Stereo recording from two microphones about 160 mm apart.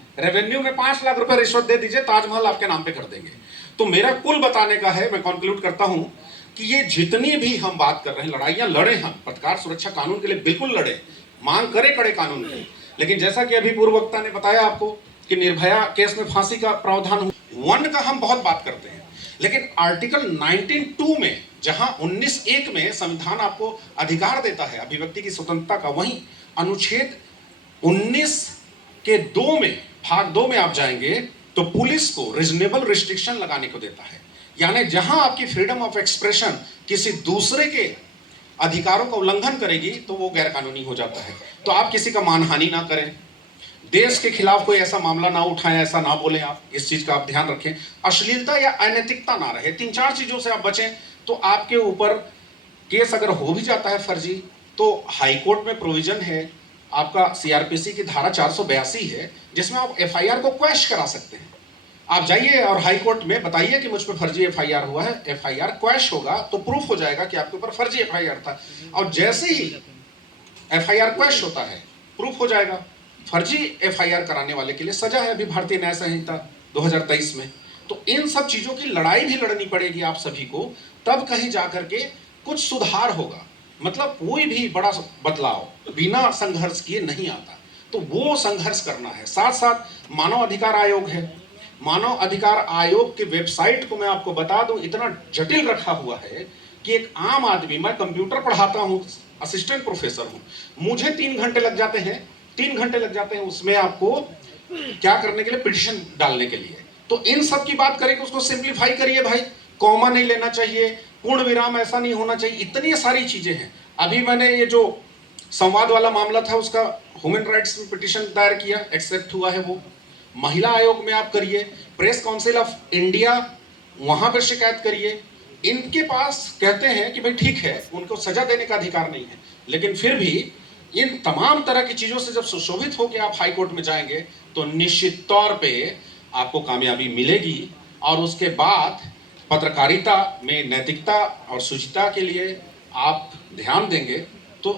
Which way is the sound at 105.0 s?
25° left (ahead or behind).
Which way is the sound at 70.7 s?
25° left (ahead or behind).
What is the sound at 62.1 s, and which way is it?
Speech, 25° left (ahead or behind).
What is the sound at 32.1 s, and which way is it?
Speech, 30° left (ahead or behind).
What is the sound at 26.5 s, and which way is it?
Speech, 30° left (ahead or behind).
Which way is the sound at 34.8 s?
30° left (ahead or behind).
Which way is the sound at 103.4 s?
25° left (ahead or behind).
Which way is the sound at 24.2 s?
Centre (ahead or behind).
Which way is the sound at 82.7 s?
25° left (ahead or behind).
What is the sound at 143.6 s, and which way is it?
Speech, 25° left (ahead or behind).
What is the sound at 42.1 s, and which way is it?
Speech, 30° left (ahead or behind).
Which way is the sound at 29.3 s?
30° left (ahead or behind).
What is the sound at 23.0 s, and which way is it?
Speech, 30° left (ahead or behind).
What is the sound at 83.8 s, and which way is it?
A man's voice, 25° left (ahead or behind).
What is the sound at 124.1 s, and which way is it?
Speech, 25° left (ahead or behind).